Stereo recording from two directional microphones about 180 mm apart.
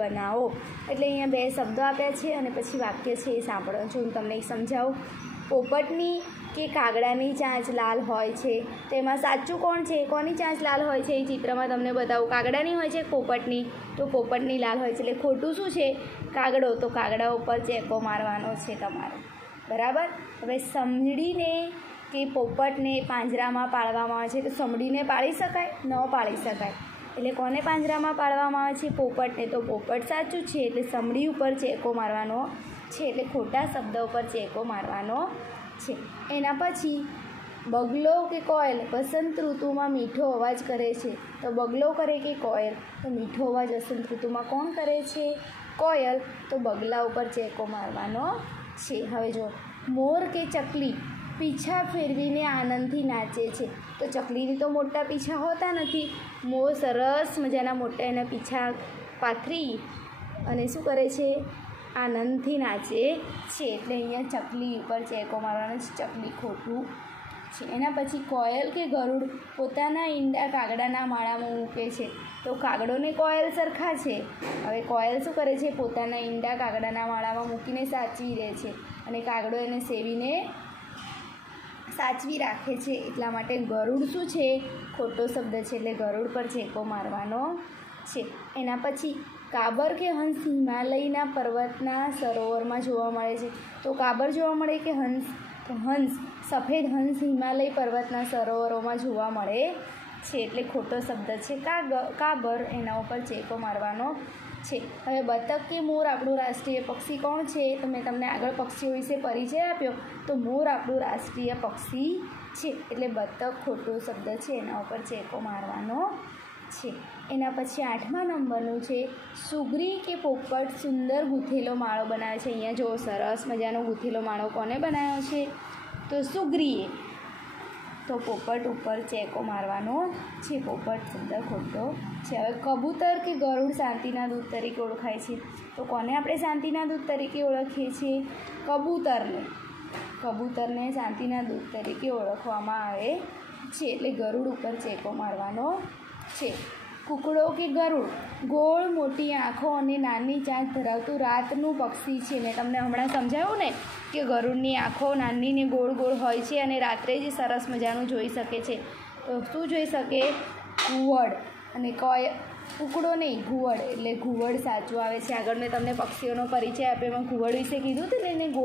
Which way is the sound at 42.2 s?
15° left (ahead or behind).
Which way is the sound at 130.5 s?
10° left (ahead or behind).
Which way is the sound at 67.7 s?
25° left (ahead or behind).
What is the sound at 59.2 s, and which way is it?
A woman's voice, centre (ahead or behind).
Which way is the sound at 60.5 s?
20° right (ahead or behind).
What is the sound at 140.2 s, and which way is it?
A woman's voice, 15° left (ahead or behind).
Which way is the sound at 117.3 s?
15° left (ahead or behind).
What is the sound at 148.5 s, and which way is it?
A woman's voice, 25° left (ahead or behind).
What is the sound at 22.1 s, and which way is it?
A woman's voice, 10° left (ahead or behind).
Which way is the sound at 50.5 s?
20° left (ahead or behind).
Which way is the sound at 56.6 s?
Centre (ahead or behind).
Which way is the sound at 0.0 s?
10° left (ahead or behind).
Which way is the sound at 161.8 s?
20° left (ahead or behind).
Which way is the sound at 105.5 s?
20° left (ahead or behind).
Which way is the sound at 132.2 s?
20° left (ahead or behind).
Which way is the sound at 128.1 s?
10° left (ahead or behind).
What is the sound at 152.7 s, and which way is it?
A woman's voice, 10° left (ahead or behind).